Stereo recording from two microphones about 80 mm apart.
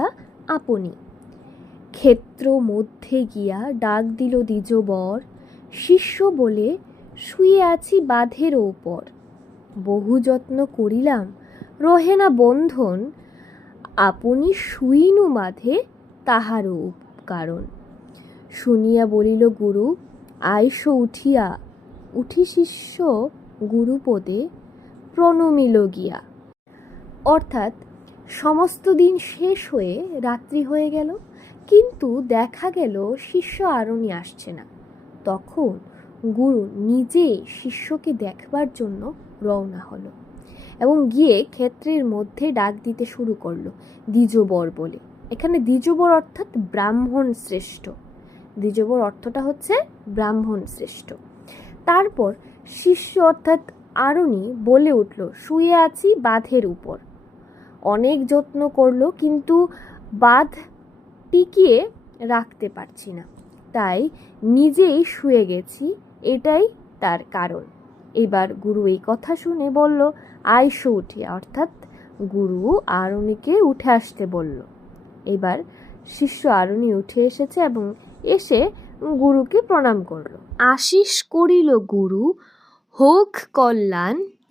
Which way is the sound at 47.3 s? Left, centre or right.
Left.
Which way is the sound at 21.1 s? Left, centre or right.
Left.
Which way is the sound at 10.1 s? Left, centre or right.
Left.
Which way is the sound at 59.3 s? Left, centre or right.
Left.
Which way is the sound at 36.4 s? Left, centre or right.
Left.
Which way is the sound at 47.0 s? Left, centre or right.
Left.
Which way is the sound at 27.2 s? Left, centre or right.
Left.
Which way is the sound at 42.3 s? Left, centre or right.
Left.